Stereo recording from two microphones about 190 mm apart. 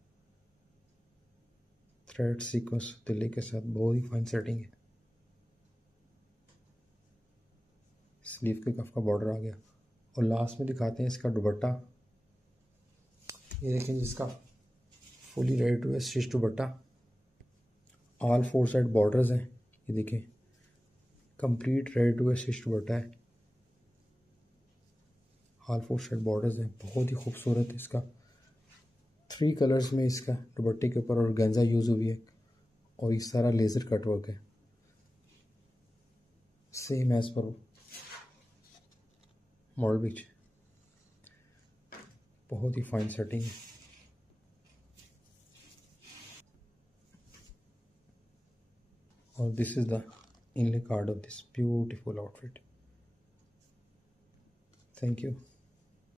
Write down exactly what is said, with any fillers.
Thread sequence delay के साथ बहुत ही फाइन सेटिंग है। स्लीव के कफ का बॉर्डर आ गया और लास्ट में दिखाते हैं इसका दुपट्टा। ये देखें जिसका fully ready to where stitch dupatta, all four side borders हैं। ये देखें complete ready to where stitch दुपट्टा है, ऑल फोर साइड बॉर्डर्स हैं, बहुत ही खूबसूरत है। इसका थ्री कलर्स में इसका दुपट्टे के ऊपर और गेंजा यूज़ हुई है और ये सारा लेज़र कटवर्क है, same as per model picture. बहुत ही फाइन सेटिंग है। और this is the inlay card of this beautiful outfit. Thank you.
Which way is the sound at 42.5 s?
10° left (ahead or behind).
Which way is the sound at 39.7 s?
10° left (ahead or behind).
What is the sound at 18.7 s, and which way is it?
Speech, 10° left (ahead or behind).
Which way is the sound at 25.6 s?
Centre (ahead or behind).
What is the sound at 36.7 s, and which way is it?
Speech, 15° left (ahead or behind).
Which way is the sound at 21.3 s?
5° left (ahead or behind).